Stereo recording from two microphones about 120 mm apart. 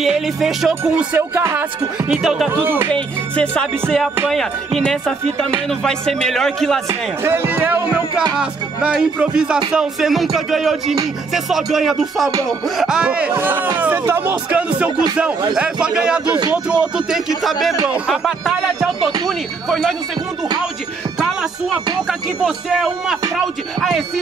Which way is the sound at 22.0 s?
5° right (ahead or behind).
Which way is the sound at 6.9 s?
20° right (ahead or behind).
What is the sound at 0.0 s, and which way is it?
Music, centre (ahead or behind).